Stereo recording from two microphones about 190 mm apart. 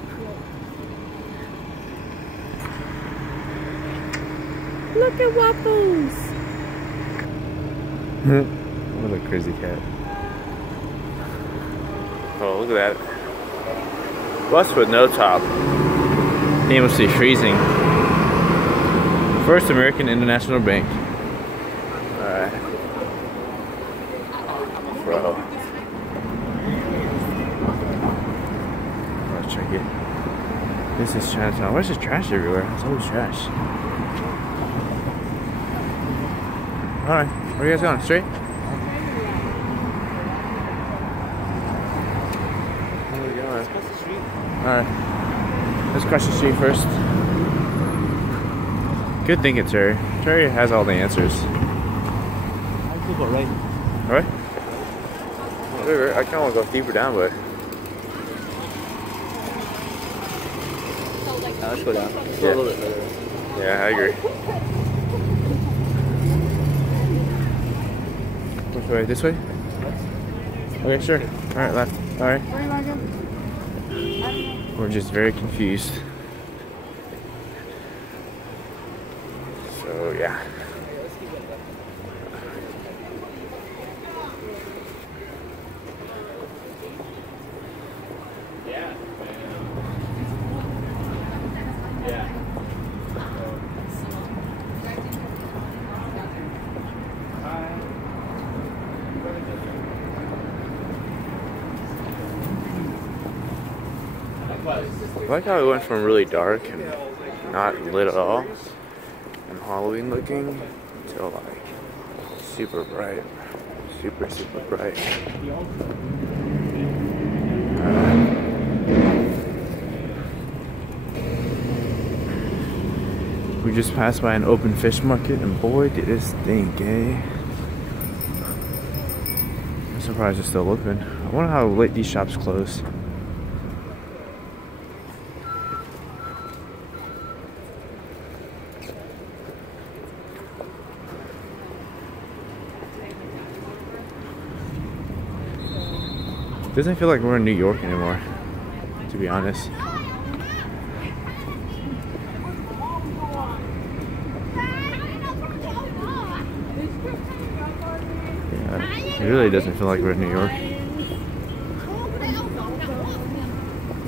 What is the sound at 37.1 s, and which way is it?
Speech, 15° left (ahead or behind).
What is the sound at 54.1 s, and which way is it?
Speech, centre (ahead or behind).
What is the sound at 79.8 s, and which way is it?
Vehicle, 10° left (ahead or behind).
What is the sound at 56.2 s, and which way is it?
Speech, 15° left (ahead or behind).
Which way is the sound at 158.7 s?
Centre (ahead or behind).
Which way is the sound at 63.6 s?
10° left (ahead or behind).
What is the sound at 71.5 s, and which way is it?
Speech, 10° left (ahead or behind).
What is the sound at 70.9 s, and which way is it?
Speech, 20° left (ahead or behind).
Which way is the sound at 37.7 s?
5° left (ahead or behind).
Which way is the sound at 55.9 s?
5° right (ahead or behind).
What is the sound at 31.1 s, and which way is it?
Speech, 10° left (ahead or behind).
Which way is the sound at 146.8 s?
5° left (ahead or behind).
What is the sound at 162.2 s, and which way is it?
Vehicle, 20° left (ahead or behind).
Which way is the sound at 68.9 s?
5° left (ahead or behind).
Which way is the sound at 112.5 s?
10° right (ahead or behind).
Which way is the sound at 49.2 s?
5° left (ahead or behind).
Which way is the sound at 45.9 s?
15° right (ahead or behind).